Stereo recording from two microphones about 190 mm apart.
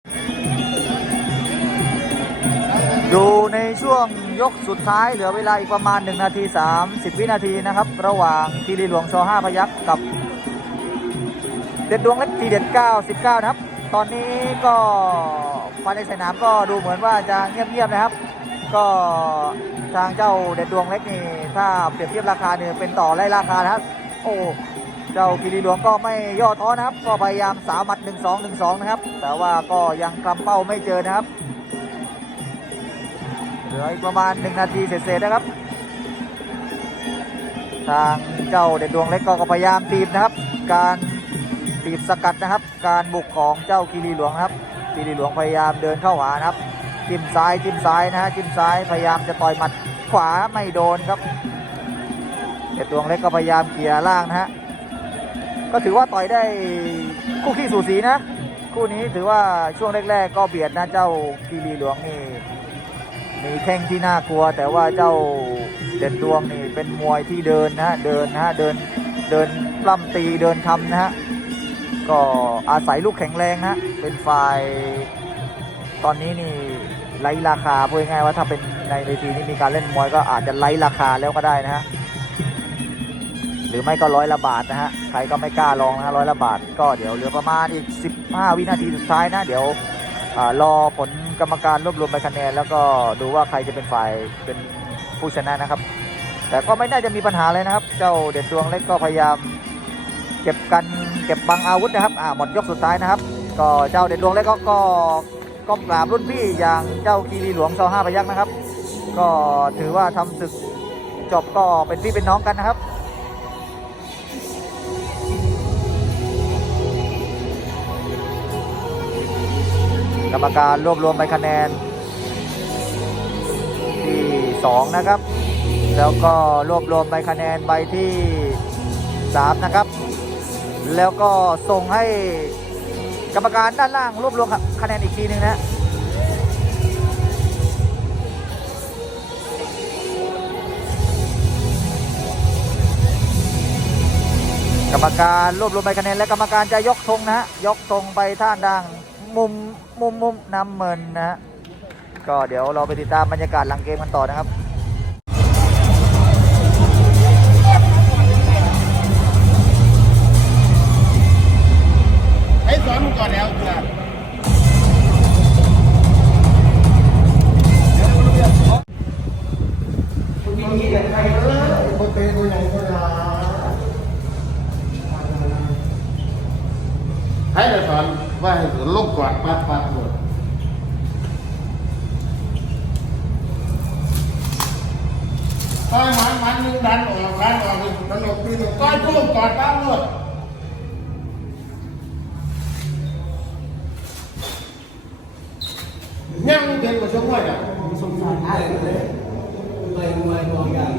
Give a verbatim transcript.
อยู่ในช่วงยกสุดท้ายเหลือเวลาอีกประมาณหนึ่งนาทีสามสิบวินาทีนะครับระหว่างคีรีหลวงชห้าพยัคฆ์กับเด็ดดวงเล็กทีเด็ดเก้าสิบเก้านะครับตอนนี้ก็ภายในสนามก็ดูเหมือนว่าจะเงียบๆนะครับก็ทางเจ้าเด็ดดวงเล็กนี่ถ้าเปรียบเทียบราคาเนี่ยเป็นต่อไล่ราคานะครับโอ้เจ้าคีรีหลวงก็ไม่ย่อท้อนะครับก็พยายามสาวหมัดหนึ่งสองหนึ่งสองนะครับแต่ว่าก็ยังกำเป้าไม่เจอนะครับเหลืออีกประมาณหนึ่งนาทีเศษๆนะครับทางเจ้าเด็ดดวงเล็กก็พยายามตีบนะครับการตีบสกัดนะครับการบุกของเจ้าคีรีหลวงครับคีรีหลวงพยายามเดินเข้าหานะครับจิ้มซ้ายจิ้มซ้ายนะฮะจิ้มซ้ายพยายามจะต่อยหมัดขวาไม่โดนครับเด็ดดวงเล็กก็พยายามเกี่ยล่างนะฮะก็ถือว่าต่อยได้คู่ขี้สูสีนะคู่นี้ถือว่าช่วงแรกๆก็เบียดนะเจ้าคีรีหลวงนี่มีแข้งที่น่ากลัวแต่ว่าเจ้าเด็ดดวงนี่เป็นมวยที่เดินนะฮะเดินนะฮะเดินเดินปล้ำตีเดินทำนะฮะก็อาศัยลูกแข็งแรงนะเป็นฝ่ายตอนนี้นี่ไล่ราคาพูดง่ายว่าถ้าเป็นในเวทีนี้มีการเล่นมวยก็อาจจะไล่ราคาแล้วก็ได้นะฮะหรือไม่ก็ร้อยละบาทนะฮะใครก็ไม่กล้าลองนะร้อยละบาทก็เดี๋ยวเหลือประมาณอีกสิบห้าวินาทีสุดท้ายนะเดี๋ยวรอผลกรรมการรวบรวมใบคะแนนแล้วก็ดูว่าใครจะเป็นฝ่ายเป็นผู้ชนะนะครับแต่ก็ไม่น่าจะมีปัญหาเลยนะครับเจ้าเด็ดดวงเล็กก็พยายามเก็บกันเก็บบังอาวุธนะครับอ่าหมดยกสุดท้ายนะครับก็เจ้าเด็ดดวงเล็กก็ก็ก้มกราบรุ่นพี่อย่างเจ้าคีรีหลวงชห้าพยัคฆ์นะครับก็ถือว่าทำศึกจบก็เป็นพี่เป็นน้องกันนะครับกรรมการรวบรวมใบคะแนนที่สองนะครับแล้วก็รวบรวมใบคะแนนใบที่สามนะครับแล้วก็ส่งให้กรรมการด้านล่างรวบรวมคะแนนอีกทีหนึ่งนะกรรมการรวบรวมใบคะแนนและกรรมการจะยกธงนะฮะยกธงไปท่านดังมุมมุมมุมน้ำเงินนะฮะก็เดี๋ยวเราไปติดตามบรรยากาศหลังเกมกันต่อนะครับไอ้สอนมึงก่อนแล้วจ้ะคุณมีที่ไหนใครเออคนเป็นตัวใหญ่คนละให้เราสอนว่าให้ลงกวาดปัดปัดหมดต้อยมันมันนึงดันออกดันออกเลยดันออกคือต้อยตู้กวาดปัดหมดยังเดินมาช่วยอ่ะสงสารอะไรเลยเลยมวยมองอย่าง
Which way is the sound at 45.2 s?
10° left (ahead or behind).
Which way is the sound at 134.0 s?
5° left (ahead or behind).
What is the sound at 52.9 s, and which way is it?
Speech, 10° left (ahead or behind).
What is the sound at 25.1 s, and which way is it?
Speech, 10° left (ahead or behind).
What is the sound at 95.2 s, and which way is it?
Speech, 10° left (ahead or behind).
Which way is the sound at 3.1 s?
15° left (ahead or behind).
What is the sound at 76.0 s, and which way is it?
Speech, 15° left (ahead or behind).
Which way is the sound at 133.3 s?
5° left (ahead or behind).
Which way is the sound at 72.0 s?
10° left (ahead or behind).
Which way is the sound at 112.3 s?
5° left (ahead or behind).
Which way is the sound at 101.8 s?
10° right (ahead or behind).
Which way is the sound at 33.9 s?
15° left (ahead or behind).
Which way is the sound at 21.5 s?
10° left (ahead or behind).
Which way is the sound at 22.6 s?
10° left (ahead or behind).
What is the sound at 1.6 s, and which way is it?
Wind chime, 35° left (ahead or behind).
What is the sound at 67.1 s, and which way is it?
Speech, 10° left (ahead or behind).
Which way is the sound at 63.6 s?
10° left (ahead or behind).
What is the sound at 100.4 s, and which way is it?
Speech, 5° left (ahead or behind).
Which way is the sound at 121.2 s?
5° right (ahead or behind).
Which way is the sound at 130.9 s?
5° left (ahead or behind).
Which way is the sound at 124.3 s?
10° left (ahead or behind).